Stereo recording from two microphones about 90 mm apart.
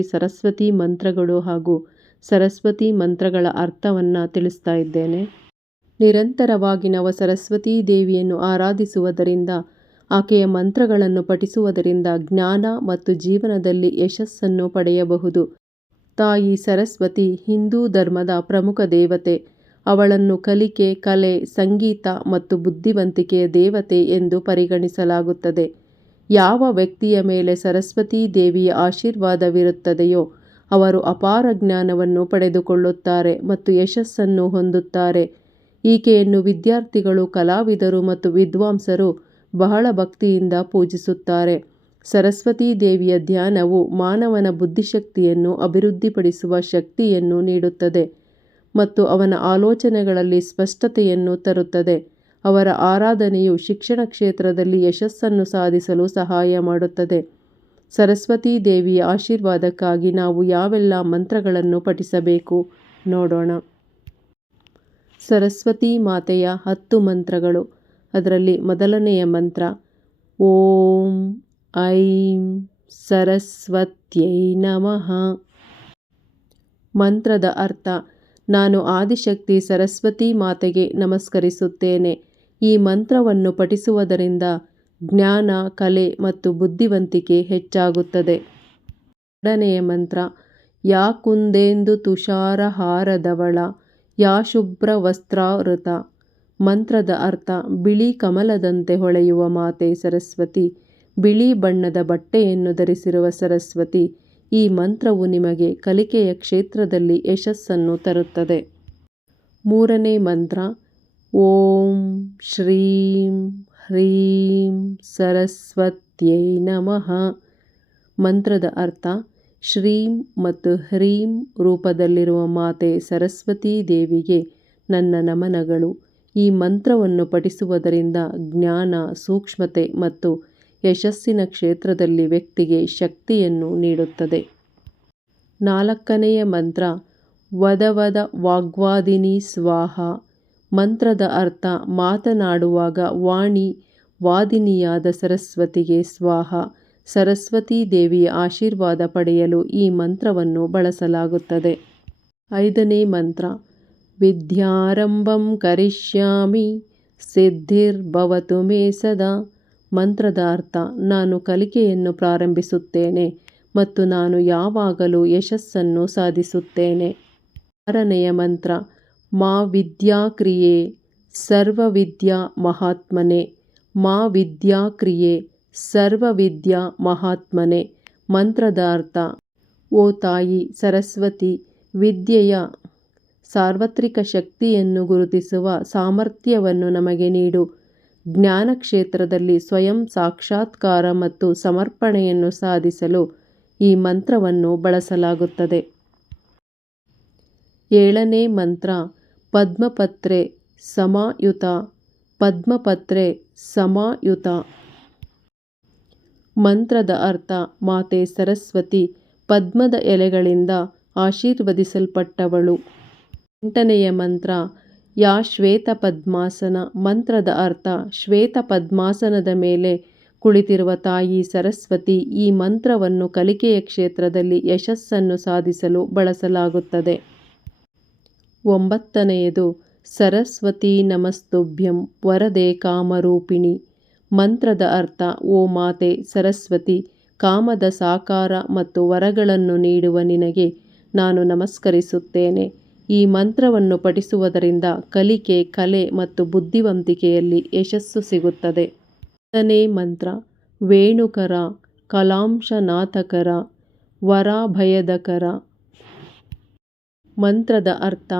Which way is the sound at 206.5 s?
40° right (ahead or behind).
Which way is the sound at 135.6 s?
40° right (ahead or behind).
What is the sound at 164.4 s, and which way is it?
Speech, 40° right (ahead or behind).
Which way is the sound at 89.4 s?
40° right (ahead or behind).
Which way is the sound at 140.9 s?
40° right (ahead or behind).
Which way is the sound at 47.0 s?
35° right (ahead or behind).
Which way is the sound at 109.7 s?
35° right (ahead or behind).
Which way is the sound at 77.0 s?
40° right (ahead or behind).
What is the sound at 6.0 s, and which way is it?
A woman's voice, 45° right (ahead or behind).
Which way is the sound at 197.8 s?
40° right (ahead or behind).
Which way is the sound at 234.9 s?
45° right (ahead or behind).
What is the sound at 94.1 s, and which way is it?
A woman's voice, 35° right (ahead or behind).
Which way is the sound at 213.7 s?
45° right (ahead or behind).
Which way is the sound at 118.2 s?
40° right (ahead or behind).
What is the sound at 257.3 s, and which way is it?
Speech, 40° right (ahead or behind).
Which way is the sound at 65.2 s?
40° right (ahead or behind).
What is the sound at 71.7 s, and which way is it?
Speech, 40° right (ahead or behind).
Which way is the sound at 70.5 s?
35° right (ahead or behind).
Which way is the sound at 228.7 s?
40° right (ahead or behind).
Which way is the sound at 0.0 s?
35° right (ahead or behind).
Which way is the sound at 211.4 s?
45° right (ahead or behind).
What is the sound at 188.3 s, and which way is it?
A woman's voice, 40° right (ahead or behind).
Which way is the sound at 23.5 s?
40° right (ahead or behind).